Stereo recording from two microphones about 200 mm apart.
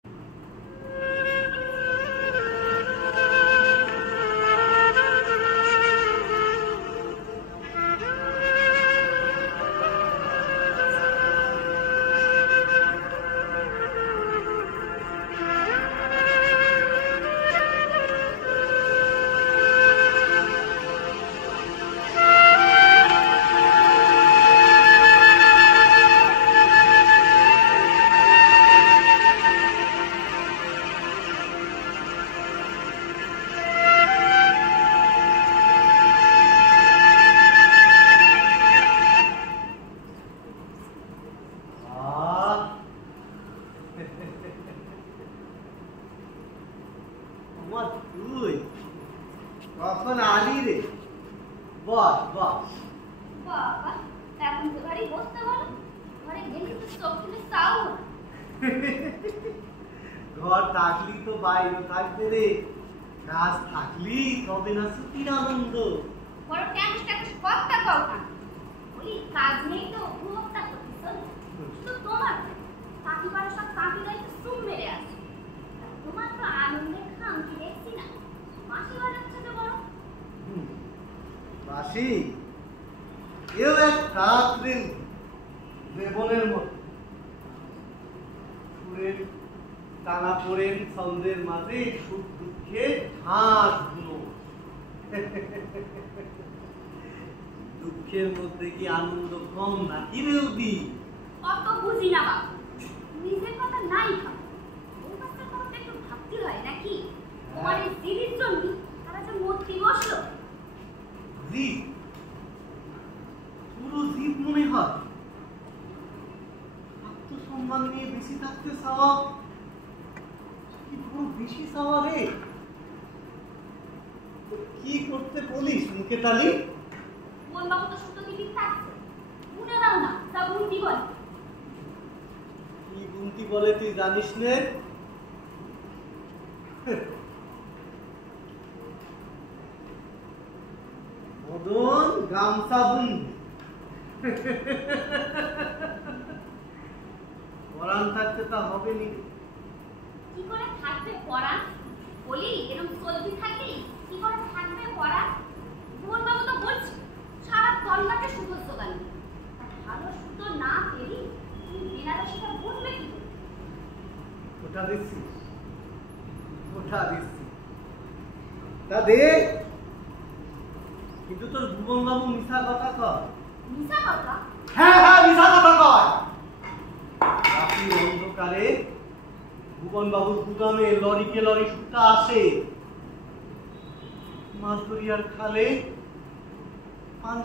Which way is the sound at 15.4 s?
50° left (ahead or behind).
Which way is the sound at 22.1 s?
50° left (ahead or behind).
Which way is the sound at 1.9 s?
50° left (ahead or behind).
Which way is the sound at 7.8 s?
50° left (ahead or behind).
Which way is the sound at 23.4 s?
55° left (ahead or behind).